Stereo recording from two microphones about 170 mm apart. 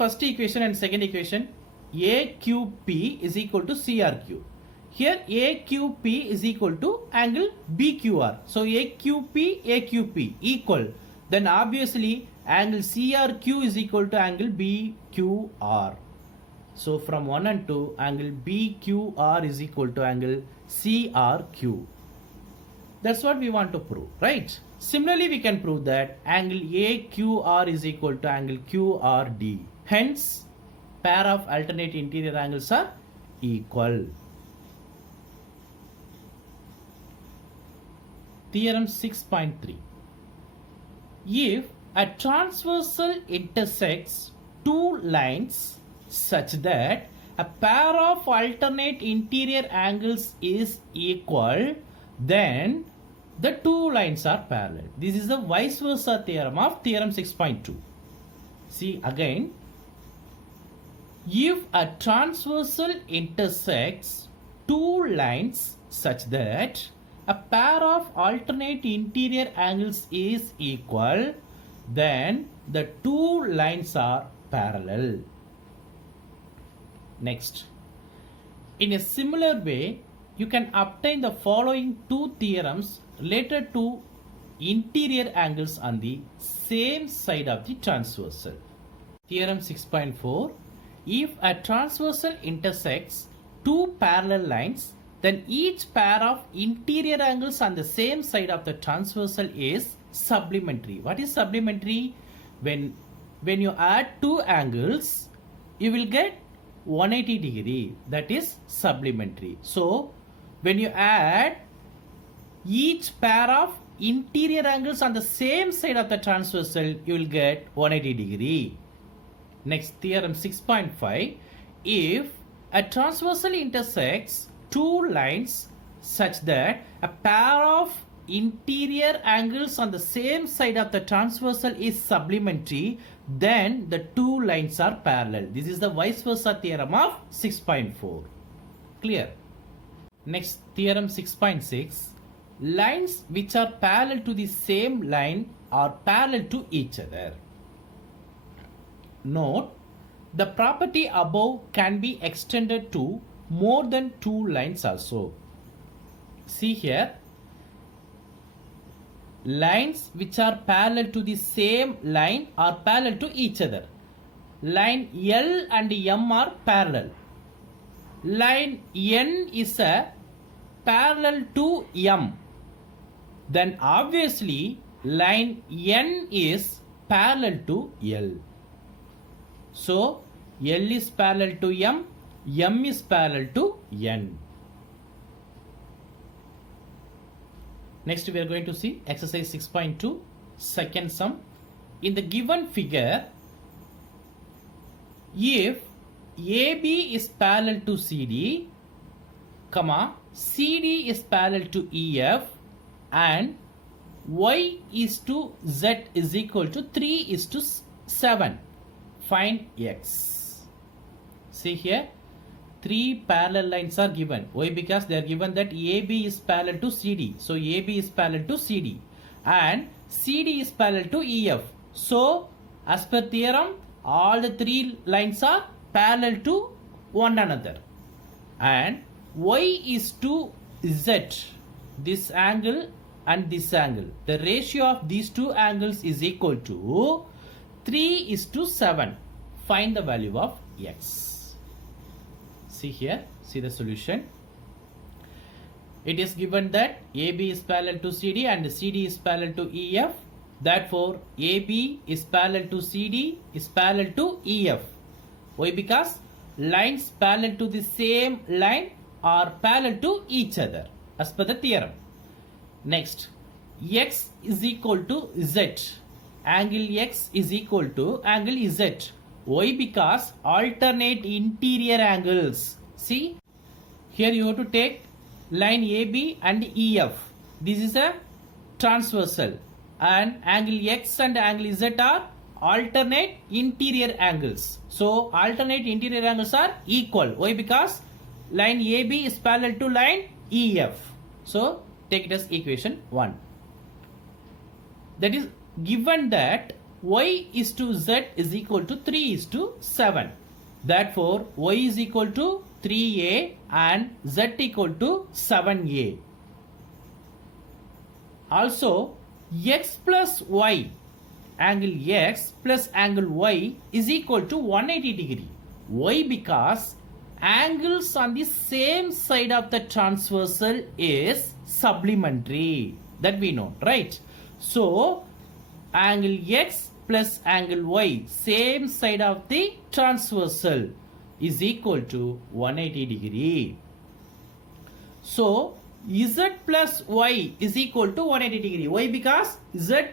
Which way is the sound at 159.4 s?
40° right (ahead or behind).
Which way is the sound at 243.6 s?
45° right (ahead or behind).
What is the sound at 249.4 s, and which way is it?
Speech, 40° right (ahead or behind).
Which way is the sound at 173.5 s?
45° right (ahead or behind).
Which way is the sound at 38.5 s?
45° right (ahead or behind).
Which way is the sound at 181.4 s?
45° right (ahead or behind).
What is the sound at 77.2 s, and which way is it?
Speech, 40° right (ahead or behind).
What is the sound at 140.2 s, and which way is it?
Speech, 40° right (ahead or behind).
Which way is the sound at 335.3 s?
45° right (ahead or behind).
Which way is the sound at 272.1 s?
45° right (ahead or behind).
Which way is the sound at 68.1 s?
40° right (ahead or behind).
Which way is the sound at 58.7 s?
40° right (ahead or behind).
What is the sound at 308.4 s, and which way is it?
Speech, 45° right (ahead or behind).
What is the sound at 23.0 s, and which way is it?
Speech, 45° right (ahead or behind).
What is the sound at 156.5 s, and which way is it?
Speech, 45° right (ahead or behind).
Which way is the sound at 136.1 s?
45° right (ahead or behind).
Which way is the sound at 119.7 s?
45° right (ahead or behind).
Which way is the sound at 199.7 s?
45° right (ahead or behind).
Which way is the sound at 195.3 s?
40° right (ahead or behind).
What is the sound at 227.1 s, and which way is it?
Speech, 50° right (ahead or behind).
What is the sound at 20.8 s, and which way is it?
Speech, 50° right (ahead or behind).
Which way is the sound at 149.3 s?
45° right (ahead or behind).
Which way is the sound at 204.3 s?
40° right (ahead or behind).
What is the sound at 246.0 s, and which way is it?
Speech, 40° right (ahead or behind).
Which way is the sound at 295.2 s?
45° right (ahead or behind).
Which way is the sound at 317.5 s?
45° right (ahead or behind).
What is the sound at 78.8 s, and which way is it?
Speech, 40° right (ahead or behind).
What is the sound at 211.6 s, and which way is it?
Speech, 40° right (ahead or behind).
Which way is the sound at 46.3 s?
40° right (ahead or behind).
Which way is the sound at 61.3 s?
40° right (ahead or behind).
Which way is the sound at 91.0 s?
45° right (ahead or behind).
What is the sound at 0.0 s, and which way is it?
Speech, 45° right (ahead or behind).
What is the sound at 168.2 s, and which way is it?
Speech, 45° right (ahead or behind).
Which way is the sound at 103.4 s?
45° right (ahead or behind).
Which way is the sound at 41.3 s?
40° right (ahead or behind).